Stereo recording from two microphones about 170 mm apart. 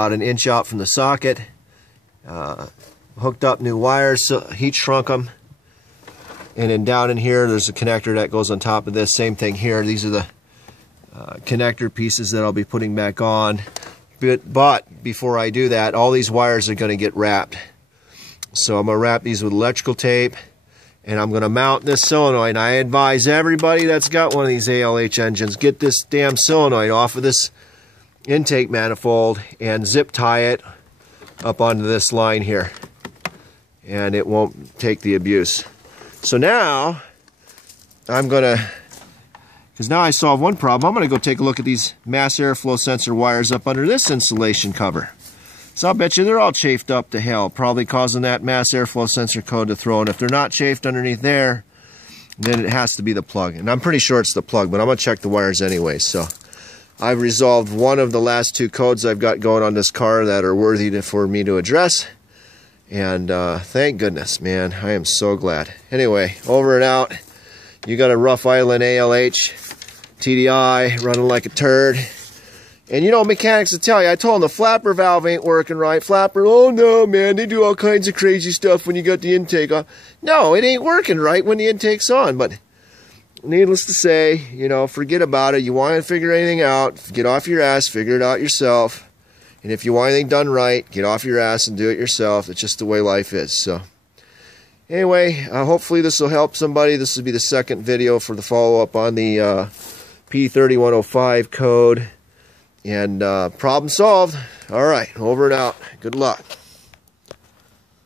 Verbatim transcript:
about an inch out from the socket. Uh, hooked up new wires, so heat shrunk them. And then down in here, there's a connector that goes on top of this. Same thing here. These are the uh, connector pieces that I'll be putting back on. But, but before I do that, all these wires are going to get wrapped. So I'm going to wrap these with electrical tape. And I'm going to mount this solenoid. And I advise everybody that's got one of these A L H engines, get this damn solenoid off of this intake manifold and zip tie it up onto this line here. And it won't take the abuse. So now, I'm going to, because now I solved one problem, I'm going to go take a look at these mass airflow sensor wires up under this insulation cover. So I'll bet you they're all chafed up to hell, probably causing that mass airflow sensor code to throw. And if they're not chafed underneath there, then it has to be the plug. And I'm pretty sure it's the plug, but I'm going to check the wires anyway. So I've resolved one of the last two codes I've got going on this car that are worthy to, for me to address. And uh, thank goodness, man. I am so glad. Anyway, over and out. You got a Rough Island A L H T D I running like a turd. And you know, mechanics will tell you, I told them the flapper valve ain't working right. Flapper, oh no, man, they do all kinds of crazy stuff when you got the intake on. No, it ain't working right when the intake's on. But needless to say, you know, forget about it. You want to figure anything out, get off your ass, figure it out yourself. And if you want anything done right, get off your ass and do it yourself. It's just the way life is. So anyway, uh, hopefully this will help somebody. This will be the second video for the follow-up on the uh, P thirty-one oh five code. And uh, problem solved. All right, over and out. Good luck.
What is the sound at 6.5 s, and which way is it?
Speech, 15° left (ahead or behind).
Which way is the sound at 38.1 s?
5° left (ahead or behind).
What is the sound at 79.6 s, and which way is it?
Speech, centre (ahead or behind).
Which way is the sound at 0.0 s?
10° left (ahead or behind).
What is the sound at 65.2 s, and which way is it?
Speech, 5° left (ahead or behind).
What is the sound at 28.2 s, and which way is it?
Speech, 5° left (ahead or behind).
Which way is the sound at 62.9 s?
5° left (ahead or behind).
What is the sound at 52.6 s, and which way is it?
Speech, 10° left (ahead or behind).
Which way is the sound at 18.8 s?
Centre (ahead or behind).